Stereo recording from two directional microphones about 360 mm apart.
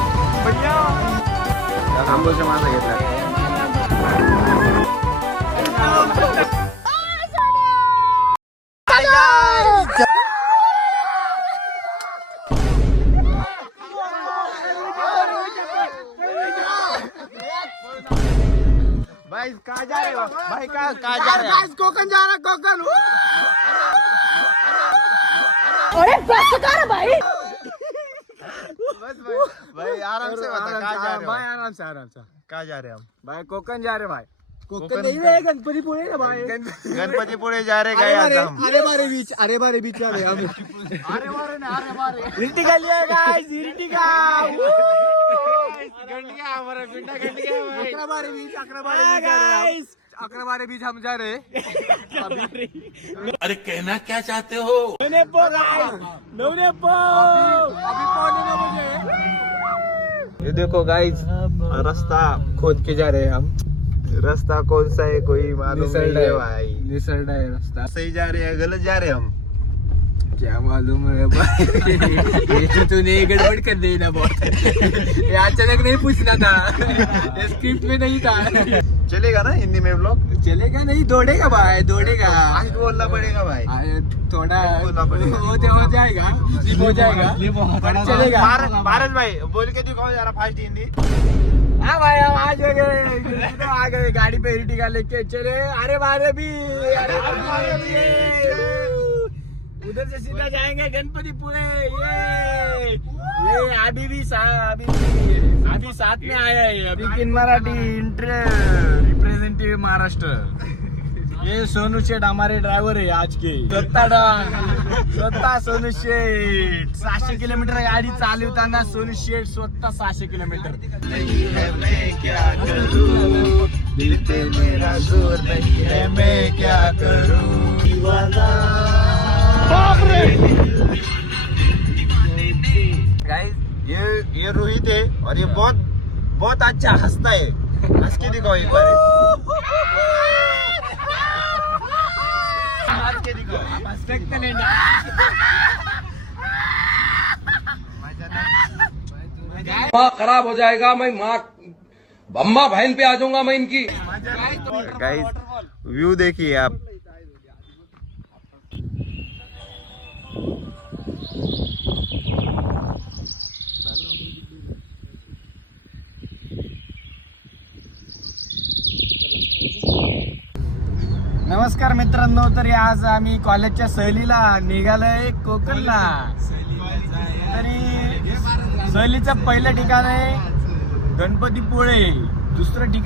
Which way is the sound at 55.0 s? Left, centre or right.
Centre.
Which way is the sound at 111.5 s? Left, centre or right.
Centre.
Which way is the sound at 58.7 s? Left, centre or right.
Centre.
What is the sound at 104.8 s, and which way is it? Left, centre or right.
Music, centre.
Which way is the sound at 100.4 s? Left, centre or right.
Centre.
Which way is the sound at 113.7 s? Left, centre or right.
Centre.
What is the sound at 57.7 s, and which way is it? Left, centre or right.
Speech, centre.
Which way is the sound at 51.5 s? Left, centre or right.
Right.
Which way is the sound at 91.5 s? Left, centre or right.
Centre.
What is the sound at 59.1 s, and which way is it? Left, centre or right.
Cat, right.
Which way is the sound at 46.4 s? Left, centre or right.
Centre.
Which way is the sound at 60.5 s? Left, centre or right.
Centre.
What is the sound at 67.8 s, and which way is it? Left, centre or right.
A man's voice, centre.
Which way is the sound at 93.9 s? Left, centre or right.
Centre.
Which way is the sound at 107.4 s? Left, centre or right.
Centre.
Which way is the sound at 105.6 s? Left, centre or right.
Centre.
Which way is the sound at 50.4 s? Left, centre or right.
Centre.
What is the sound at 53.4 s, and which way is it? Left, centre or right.
A man's voice, centre.